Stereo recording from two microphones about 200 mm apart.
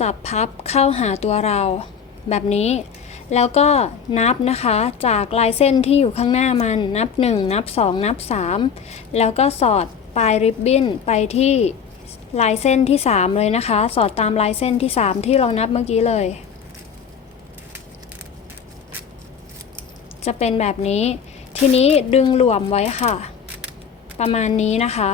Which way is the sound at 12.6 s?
30° left (ahead or behind).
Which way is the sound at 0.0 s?
35° left (ahead or behind).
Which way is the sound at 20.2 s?
35° left (ahead or behind).